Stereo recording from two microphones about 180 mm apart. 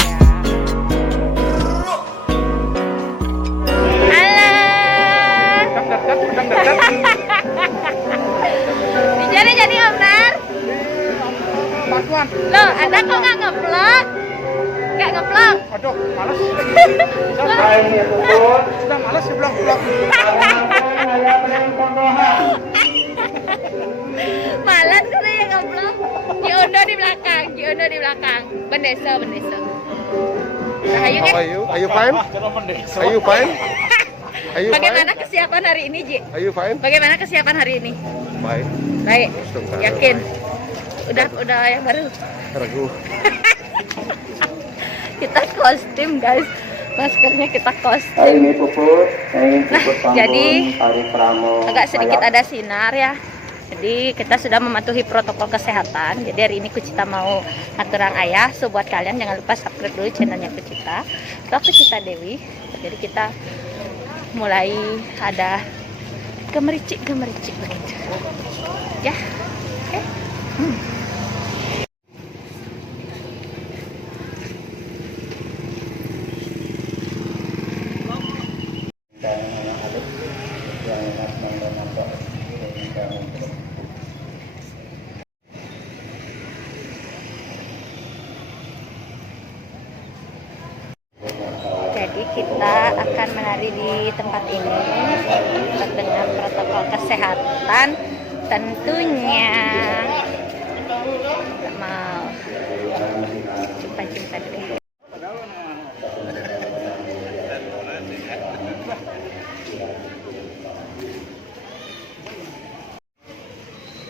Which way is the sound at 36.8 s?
50° left (ahead or behind).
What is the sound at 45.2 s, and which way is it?
Speech, 10° left (ahead or behind).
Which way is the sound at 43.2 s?
50° left (ahead or behind).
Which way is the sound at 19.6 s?
Centre (ahead or behind).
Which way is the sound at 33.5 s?
45° left (ahead or behind).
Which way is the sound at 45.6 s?
15° left (ahead or behind).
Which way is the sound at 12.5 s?
5° right (ahead or behind).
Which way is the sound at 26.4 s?
40° left (ahead or behind).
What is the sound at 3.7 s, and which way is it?
Music, centre (ahead or behind).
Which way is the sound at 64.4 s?
5° left (ahead or behind).